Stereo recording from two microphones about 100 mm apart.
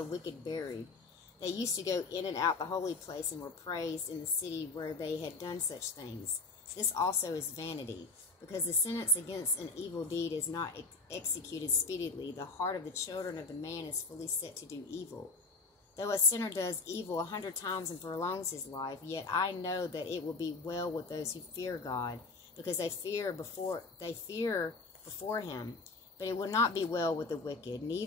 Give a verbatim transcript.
the wicked buried. They used to go in and out the holy place and were praised in the city where they had done such things. This also is vanity, because the sentence against an evil deed is not ex executed speedily. The heart of the children of the man is fully set to do evil. Though a sinner does evil a hundred times and prolongs his life, yet I know that it will be well with those who fear God, because they fear before they fear before him. But it will not be well with the wicked, neither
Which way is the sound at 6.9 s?
30° left (ahead or behind).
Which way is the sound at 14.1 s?
30° left (ahead or behind).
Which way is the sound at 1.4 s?
30° left (ahead or behind).